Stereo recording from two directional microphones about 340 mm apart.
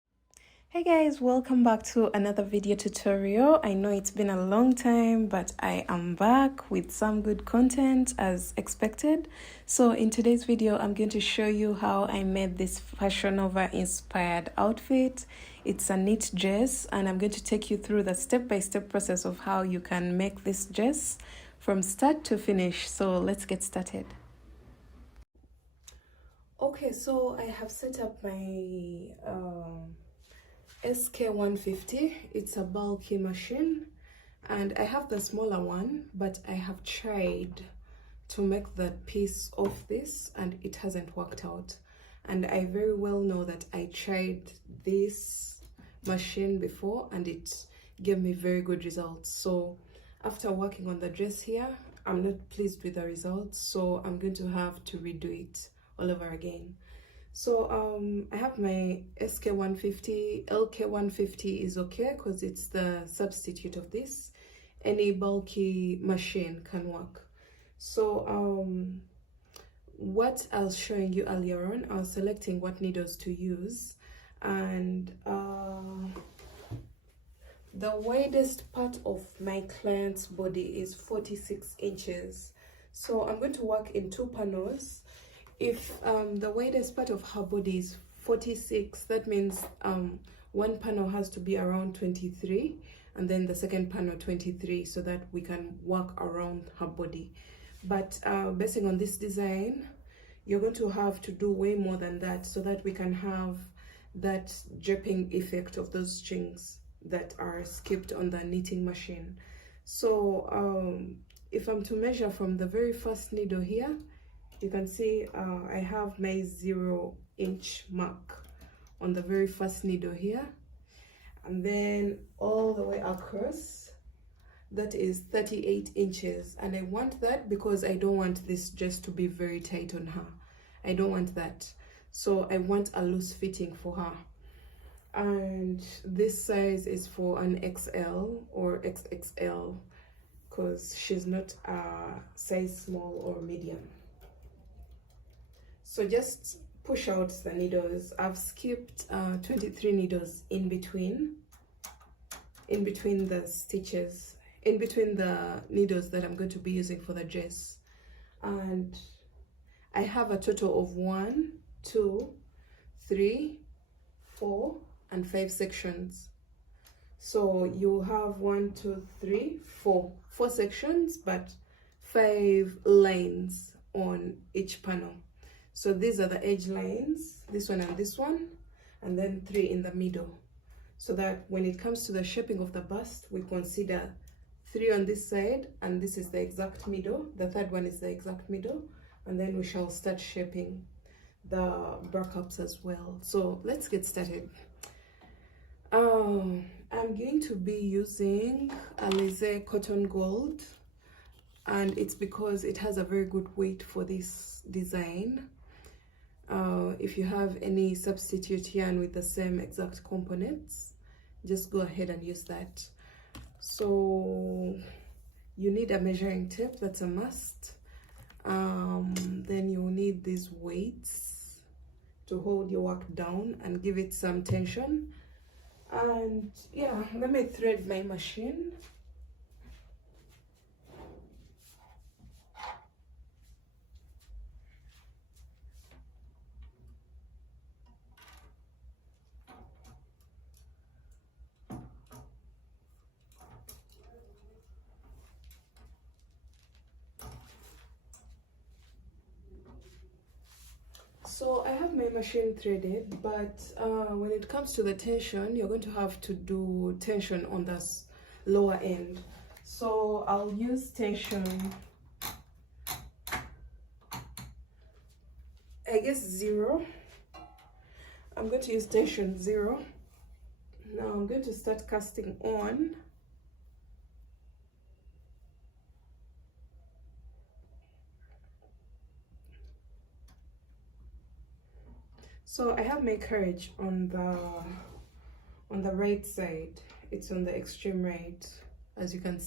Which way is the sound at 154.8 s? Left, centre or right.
Right.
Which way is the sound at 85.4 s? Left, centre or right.
Centre.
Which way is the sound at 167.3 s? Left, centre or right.
Right.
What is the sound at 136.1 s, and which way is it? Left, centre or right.
Speech, right.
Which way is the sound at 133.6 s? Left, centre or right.
Right.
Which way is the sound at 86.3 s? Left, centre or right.
Right.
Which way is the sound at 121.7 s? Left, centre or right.
Centre.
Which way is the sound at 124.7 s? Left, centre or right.
Right.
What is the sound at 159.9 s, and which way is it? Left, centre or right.
Speech, right.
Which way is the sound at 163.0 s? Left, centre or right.
Right.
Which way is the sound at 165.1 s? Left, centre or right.
Right.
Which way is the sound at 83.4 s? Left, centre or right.
Right.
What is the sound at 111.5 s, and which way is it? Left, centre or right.
Speech, right.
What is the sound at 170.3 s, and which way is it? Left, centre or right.
Speech, right.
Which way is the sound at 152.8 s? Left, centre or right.
Right.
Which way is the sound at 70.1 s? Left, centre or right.
Right.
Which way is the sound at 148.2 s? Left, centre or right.
Right.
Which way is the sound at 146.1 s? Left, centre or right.
Right.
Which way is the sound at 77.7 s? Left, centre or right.
Right.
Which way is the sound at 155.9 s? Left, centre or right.
Right.